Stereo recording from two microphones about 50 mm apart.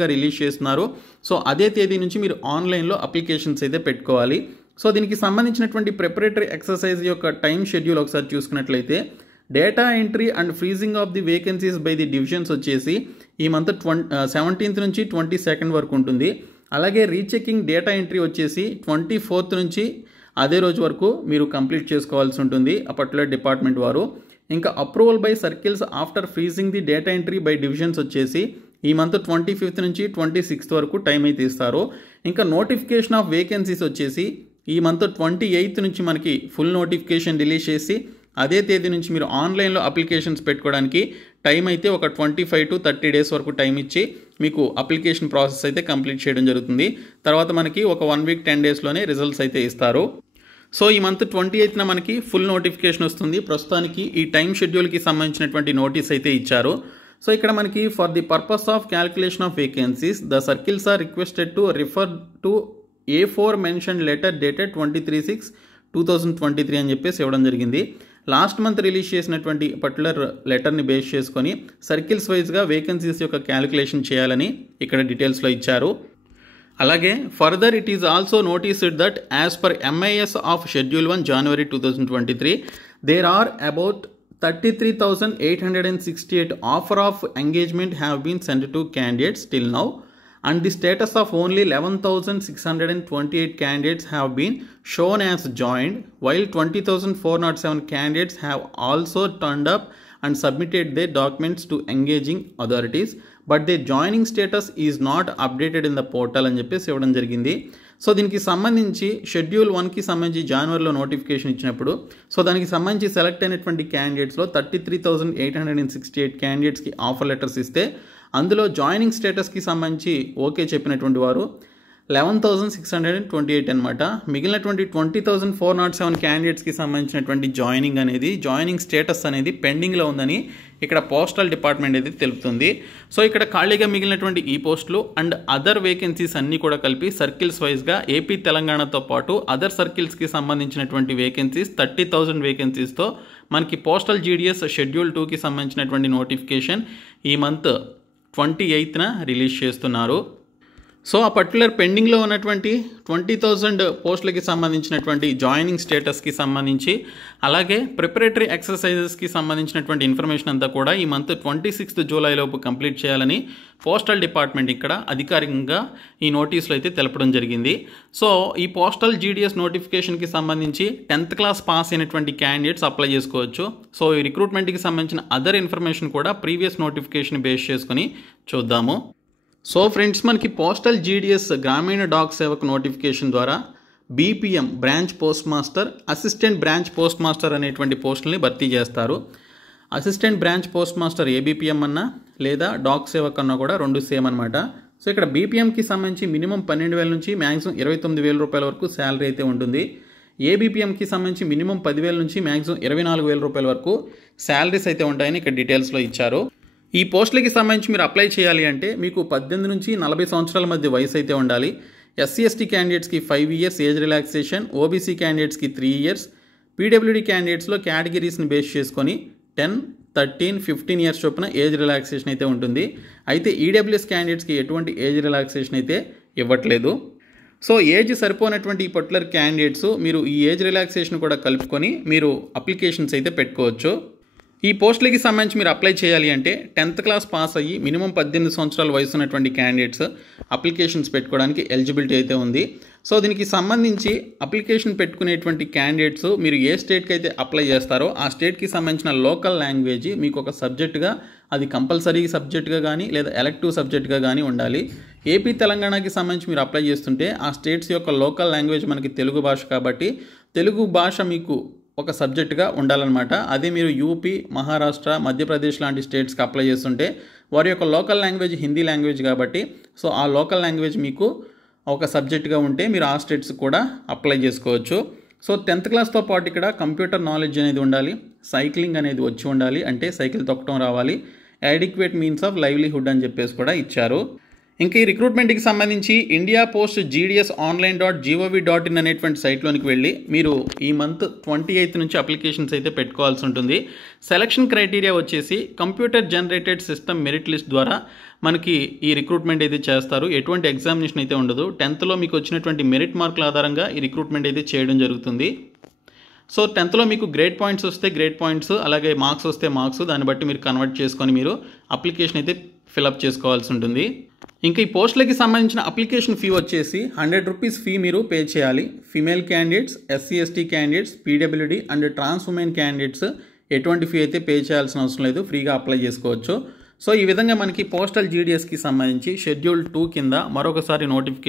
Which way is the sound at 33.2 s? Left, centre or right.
Right.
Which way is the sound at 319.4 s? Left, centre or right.
Right.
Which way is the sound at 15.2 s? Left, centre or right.
Right.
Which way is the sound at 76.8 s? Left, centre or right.
Right.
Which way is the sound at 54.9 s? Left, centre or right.
Right.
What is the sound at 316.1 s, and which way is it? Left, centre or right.
Speech, right.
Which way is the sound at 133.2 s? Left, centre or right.
Centre.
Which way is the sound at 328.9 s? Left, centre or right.
Right.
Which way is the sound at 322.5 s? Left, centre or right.
Right.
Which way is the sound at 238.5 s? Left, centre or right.
Centre.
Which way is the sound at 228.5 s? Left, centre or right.
Right.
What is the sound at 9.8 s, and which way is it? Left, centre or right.
Speech, right.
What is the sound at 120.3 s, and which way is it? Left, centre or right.
Speech, right.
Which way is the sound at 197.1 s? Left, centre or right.
Centre.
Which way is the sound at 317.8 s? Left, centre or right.
Right.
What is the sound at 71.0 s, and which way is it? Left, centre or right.
Speech, centre.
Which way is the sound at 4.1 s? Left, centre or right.
Right.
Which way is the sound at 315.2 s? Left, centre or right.
Right.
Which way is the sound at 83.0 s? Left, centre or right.
Right.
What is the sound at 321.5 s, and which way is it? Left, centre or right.
Speech, right.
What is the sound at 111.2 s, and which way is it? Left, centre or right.
Speech, right.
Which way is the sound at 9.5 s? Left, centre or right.
Right.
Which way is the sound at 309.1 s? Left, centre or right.
Right.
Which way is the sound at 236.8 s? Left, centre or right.
Right.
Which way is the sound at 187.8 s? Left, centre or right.
Centre.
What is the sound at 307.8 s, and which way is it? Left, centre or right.
A man's voice, right.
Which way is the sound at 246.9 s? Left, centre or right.
Right.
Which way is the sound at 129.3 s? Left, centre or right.
Right.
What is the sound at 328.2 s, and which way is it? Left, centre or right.
Speech, right.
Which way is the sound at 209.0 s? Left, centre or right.
Right.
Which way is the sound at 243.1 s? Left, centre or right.
Right.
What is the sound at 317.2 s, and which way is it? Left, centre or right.
Speech, right.